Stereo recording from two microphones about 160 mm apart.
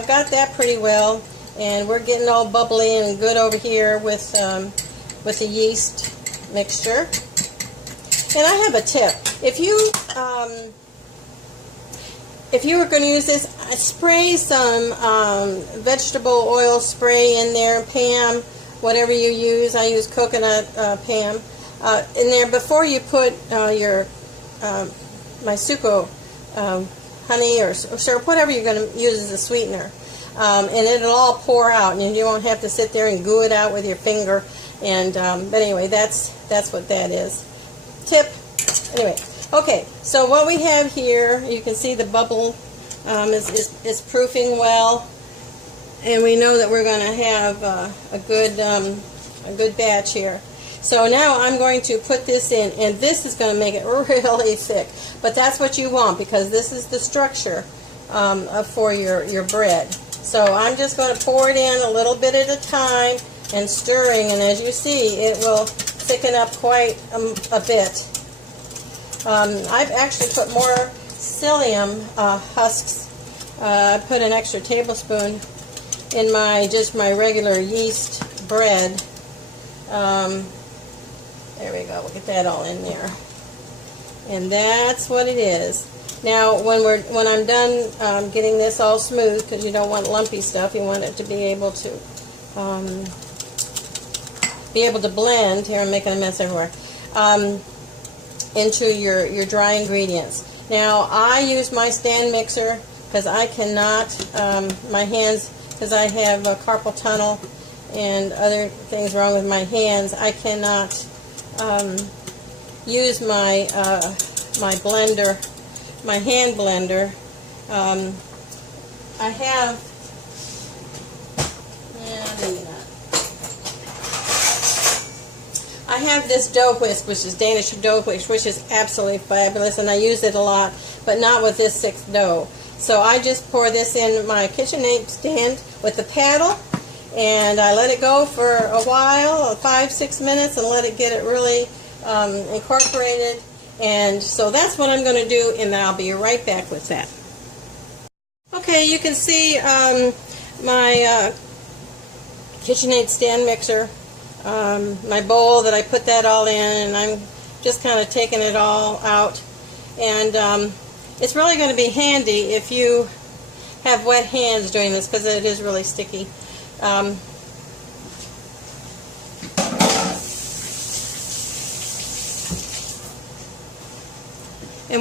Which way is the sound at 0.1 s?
30° left (ahead or behind).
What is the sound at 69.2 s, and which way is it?
Speech, 25° left (ahead or behind).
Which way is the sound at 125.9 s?
30° left (ahead or behind).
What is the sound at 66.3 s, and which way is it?
Speech, 25° left (ahead or behind).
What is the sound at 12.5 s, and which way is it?
A woman's voice, 30° left (ahead or behind).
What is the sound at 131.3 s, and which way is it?
A woman's voice, 30° left (ahead or behind).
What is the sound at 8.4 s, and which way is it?
A woman's voice, 25° left (ahead or behind).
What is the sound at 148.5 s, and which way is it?
Speech, 55° left (ahead or behind).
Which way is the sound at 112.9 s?
25° left (ahead or behind).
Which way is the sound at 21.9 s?
25° left (ahead or behind).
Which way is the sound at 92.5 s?
30° left (ahead or behind).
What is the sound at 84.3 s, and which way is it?
A woman's voice, 30° left (ahead or behind).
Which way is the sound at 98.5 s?
25° left (ahead or behind).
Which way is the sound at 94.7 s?
30° left (ahead or behind).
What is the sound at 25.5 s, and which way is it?
Speech, 25° left (ahead or behind).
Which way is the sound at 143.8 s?
30° left (ahead or behind).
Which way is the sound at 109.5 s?
30° left (ahead or behind).